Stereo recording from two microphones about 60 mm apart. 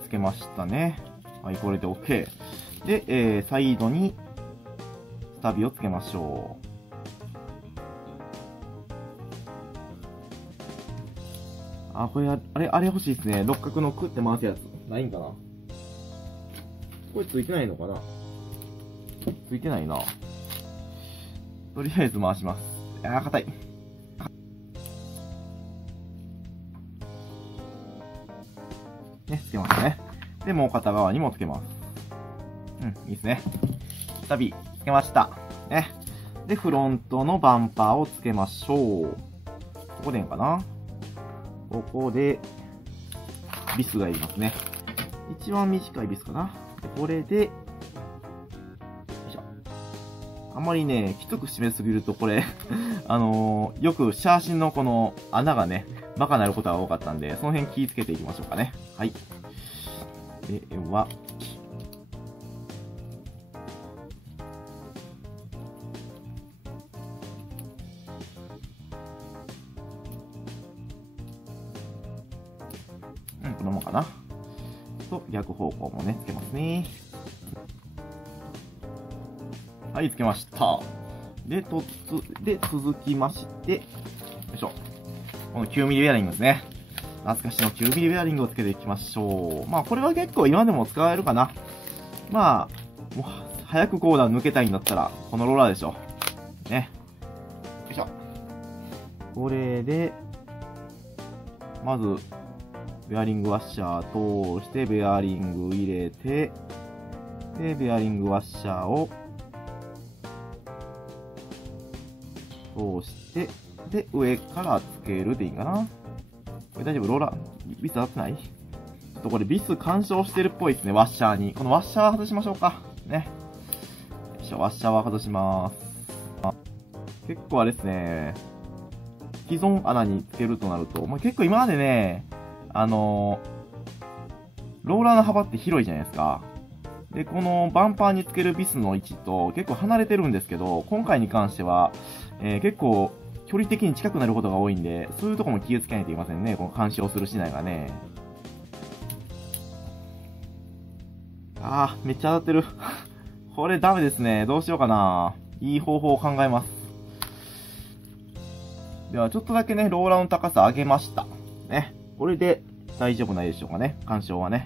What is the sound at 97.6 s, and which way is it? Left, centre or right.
Music, centre.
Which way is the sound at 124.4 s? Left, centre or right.
Centre.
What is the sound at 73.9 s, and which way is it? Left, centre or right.
Speech, centre.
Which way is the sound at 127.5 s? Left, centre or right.
Centre.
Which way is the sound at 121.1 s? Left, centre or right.
Centre.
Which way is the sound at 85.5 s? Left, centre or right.
Centre.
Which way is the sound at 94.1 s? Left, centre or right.
Centre.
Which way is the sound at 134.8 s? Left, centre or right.
Centre.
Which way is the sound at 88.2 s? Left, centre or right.
Right.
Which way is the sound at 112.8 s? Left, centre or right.
Centre.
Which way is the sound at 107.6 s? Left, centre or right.
Centre.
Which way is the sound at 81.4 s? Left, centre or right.
Centre.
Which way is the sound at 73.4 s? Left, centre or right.
Centre.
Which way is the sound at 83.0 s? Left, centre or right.
Right.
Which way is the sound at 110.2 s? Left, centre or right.
Centre.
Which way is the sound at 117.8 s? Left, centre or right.
Centre.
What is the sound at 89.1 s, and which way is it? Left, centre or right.
Speech, centre.